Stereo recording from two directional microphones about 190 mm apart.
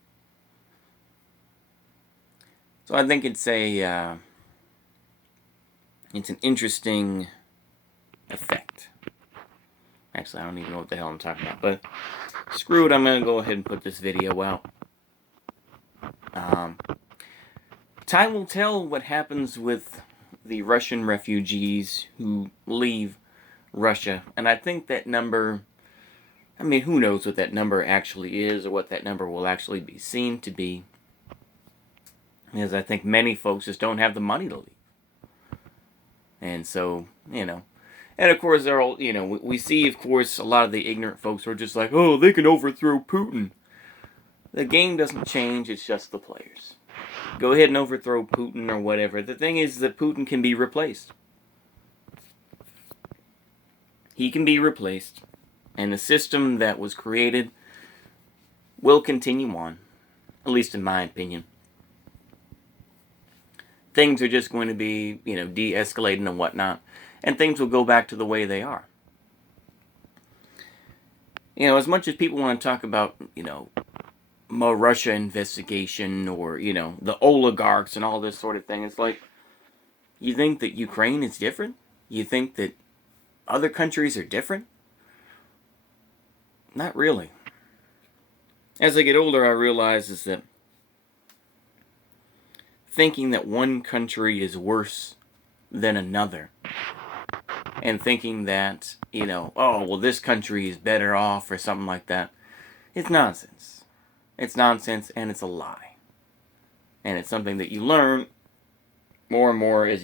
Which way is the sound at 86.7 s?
15° left (ahead or behind).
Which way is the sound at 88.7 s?
30° left (ahead or behind).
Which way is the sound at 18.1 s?
15° left (ahead or behind).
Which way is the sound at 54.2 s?
40° left (ahead or behind).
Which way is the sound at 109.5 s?
30° left (ahead or behind).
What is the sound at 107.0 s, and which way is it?
Speech, 15° left (ahead or behind).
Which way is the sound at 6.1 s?
30° left (ahead or behind).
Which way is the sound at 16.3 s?
15° left (ahead or behind).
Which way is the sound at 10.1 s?
10° left (ahead or behind).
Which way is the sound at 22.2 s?
15° left (ahead or behind).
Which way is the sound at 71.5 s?
20° left (ahead or behind).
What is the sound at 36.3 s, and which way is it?
Speech, 15° left (ahead or behind).